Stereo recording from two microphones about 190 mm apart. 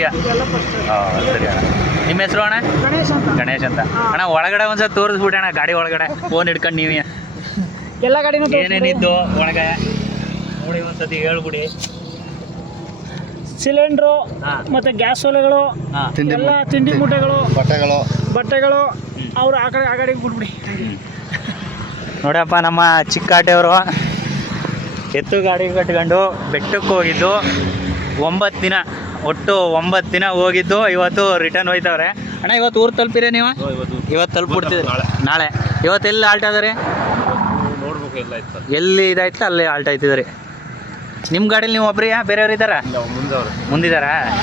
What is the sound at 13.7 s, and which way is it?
Speech, 60° right (ahead or behind).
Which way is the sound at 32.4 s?
25° left (ahead or behind).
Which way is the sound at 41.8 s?
Centre (ahead or behind).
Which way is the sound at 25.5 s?
15° right (ahead or behind).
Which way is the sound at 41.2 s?
20° right (ahead or behind).